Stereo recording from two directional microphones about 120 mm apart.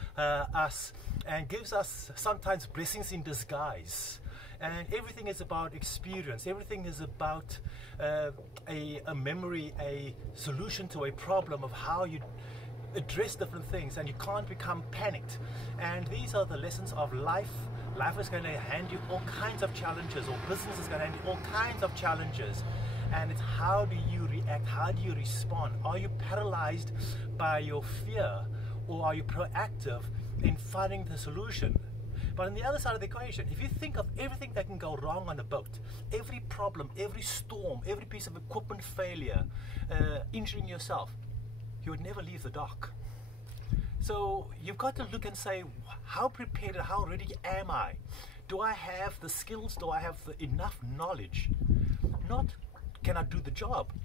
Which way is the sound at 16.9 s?
5° left (ahead or behind).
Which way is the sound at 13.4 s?
5° left (ahead or behind).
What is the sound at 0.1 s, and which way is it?
A man's voice, 10° left (ahead or behind).